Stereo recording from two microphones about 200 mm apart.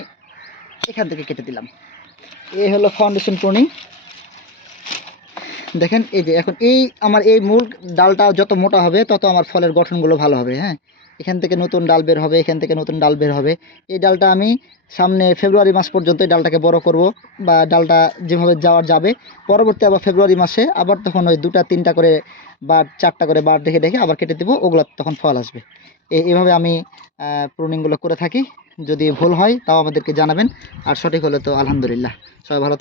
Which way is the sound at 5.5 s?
60° left (ahead or behind).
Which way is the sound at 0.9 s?
55° left (ahead or behind).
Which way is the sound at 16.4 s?
45° left (ahead or behind).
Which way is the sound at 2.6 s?
40° left (ahead or behind).